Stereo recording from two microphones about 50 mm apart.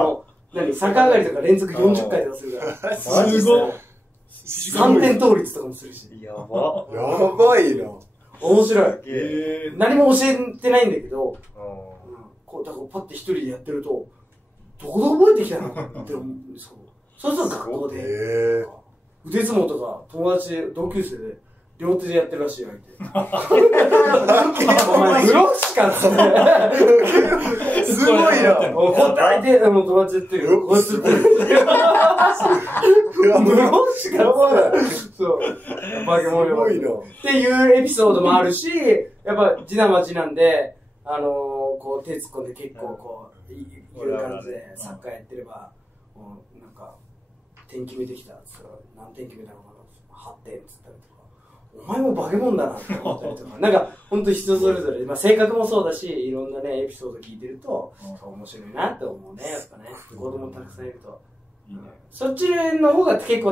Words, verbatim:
何逆上がりとか連続よんじゅっかいとかするから。すごい。さんてん倒立とかもするし。やば。やばいな。面白い。何も教えてないんだけど、こう、だからパッて一人でやってると、どこで覚えてきたのって思うんですよ。そうすると学校で、腕相撲とか友達で、同級生で、両手でやってるらしい相手。お前、ブロッシかっつって。すごいな。こうやって相手、友達やってるよ。こうやってる。ブロッシかっつって。そう。バケモンよ。っていうエピソードもあるし、やっぱ、次男は次男で、あのー、こう、手突っ込んで結構こう、いう感じでサッカーやってれば、なんか、点決めてきたっつったら、何点決めたのかなはってんっつったりとか。お前もバケモンだなって思ったりとか、なんか本当人それぞれ、まあ性格もそうだし、いろんなね、エピソード聞いてると、面白いなって思うね、やっぱね。子供たくさんいると。いいね。そっちの方が結構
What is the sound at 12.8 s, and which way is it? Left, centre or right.
A man's voice, right.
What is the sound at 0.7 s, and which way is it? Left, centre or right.
A man's voice, right.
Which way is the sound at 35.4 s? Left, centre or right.
Left.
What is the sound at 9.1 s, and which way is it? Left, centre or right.
Mantra, left.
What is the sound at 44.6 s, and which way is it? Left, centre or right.
Speech, right.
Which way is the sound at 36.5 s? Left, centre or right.
Right.